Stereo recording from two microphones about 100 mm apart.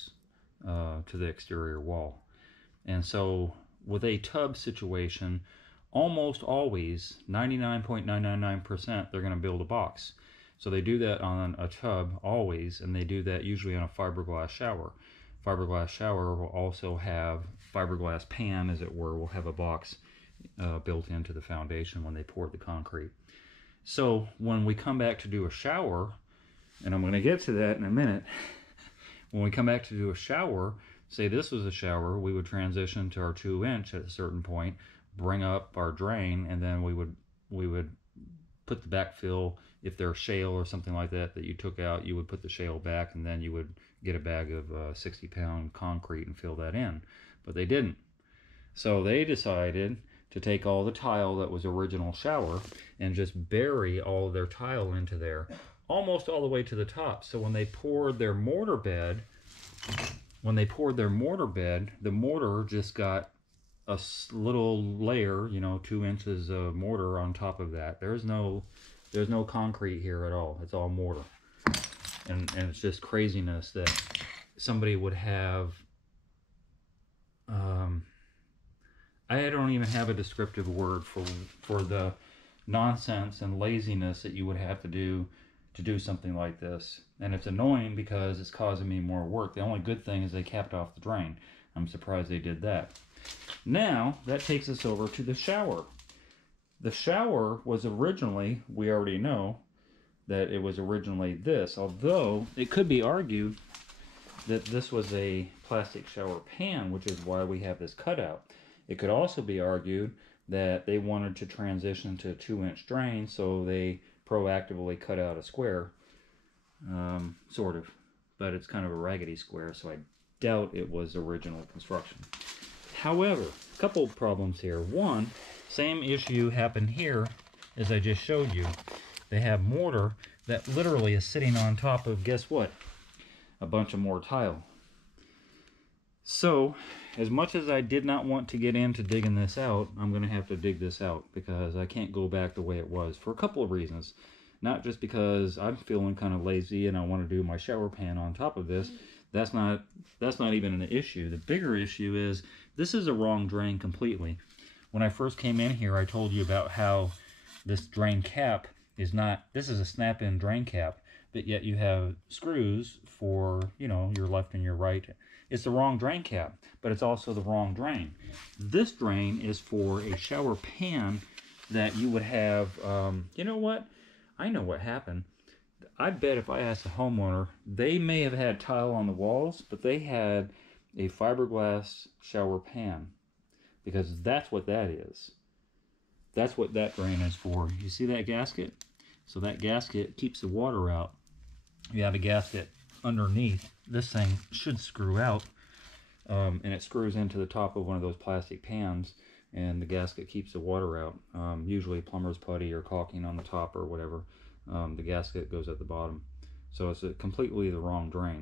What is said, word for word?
uh, to the exterior wall. And so with a tub situation, almost always, ninety-nine point nine nine nine percent, they're going to build a box. So they do that on a tub always, and they do that usually on a fiberglass shower. Fiberglass shower will also have fiberglass pan, as it were, will have a box uh, built into the foundation when they pour the concrete. So when we come back to do a shower, and I'm going to get to that in a minute, when we come back to do a shower, say this was a shower, we would transition to our two inch at a certain point, bring up our drain, and then we would we would put the backfill. If there's shale or something like that that you took out, you would put the shale back, and then you would get a bag of uh, sixty pound concrete and fill that in. But they didn't. So they decided to take all the tile that was original shower and just bury all of their tile into there, almost all the way to the top. So when they poured their mortar bed, when they poured their mortar bed, the mortar just got a little layer, you know, two inches of mortar on top of that. There's no, there's no concrete here at all. It's all mortar. And, and it's just craziness that somebody would have, um, I don't even have a descriptive word for, for the nonsense and laziness that you would have to do to do something like this. And it's annoying because it's causing me more work. The only good thing is they capped off the drain. I'm surprised they did that. Now, that takes us over to the shower. The shower was originally, we already know, that it was originally this, although it could be argued that this was a plastic shower pan, which is why we have this cutout. It could also be argued that they wanted to transition to a two inch drain, so they proactively cut out a square, um, sort of, but it's kind of a raggedy square, so I doubt it was original construction. However, a couple of problems here. One, same issue happened here as I just showed you. They have mortar that literally is sitting on top of, guess what? A bunch of more tile. So, as much as I did not want to get into digging this out, I'm going to have to dig this out because I can't go back the way it was for a couple of reasons. Not just because I'm feeling kind of lazy and I want to do my shower pan on top of this. That's not, that's not even an issue. The bigger issue is this is a wrong drain completely. When I first came in here, I told you about how this drain cap is not, this is a snap-in drain cap, but yet you have screws for, you know, your left and your right. It's the wrong drain cap, but it's also the wrong drain. This drain is for a shower pan that you would have, um, you know what? I know what happened. I bet if I asked a homeowner, they may have had tile on the walls, but they had a fiberglass shower pan, because that's what that is. That's what that drain is for. You see that gasket? So that gasket keeps the water out. You have a gasket underneath. This thing should screw out, um, and it screws into the top of one of those plastic pans, and the gasket keeps the water out. Um, usually plumber's putty or caulking on the top or whatever. Um, the gasket goes at the bottom. So it's a completely the wrong drain.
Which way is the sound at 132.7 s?
10° right (ahead or behind).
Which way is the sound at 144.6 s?
25° right (ahead or behind).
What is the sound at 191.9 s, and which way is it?
Speech, 25° right (ahead or behind).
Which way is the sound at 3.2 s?
15° right (ahead or behind).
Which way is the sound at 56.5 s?
20° right (ahead or behind).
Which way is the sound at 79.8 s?
5° right (ahead or behind).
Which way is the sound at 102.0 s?
20° right (ahead or behind).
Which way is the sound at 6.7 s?
70° left (ahead or behind).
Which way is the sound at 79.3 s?
20° right (ahead or behind).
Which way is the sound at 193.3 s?
10° right (ahead or behind).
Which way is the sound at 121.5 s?
5° right (ahead or behind).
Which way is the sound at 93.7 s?
20° right (ahead or behind).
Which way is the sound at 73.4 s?
15° right (ahead or behind).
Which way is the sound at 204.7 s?
20° right (ahead or behind).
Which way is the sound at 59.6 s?
5° right (ahead or behind).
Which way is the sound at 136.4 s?
20° right (ahead or behind).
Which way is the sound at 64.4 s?
20° right (ahead or behind).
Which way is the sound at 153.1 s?
15° right (ahead or behind).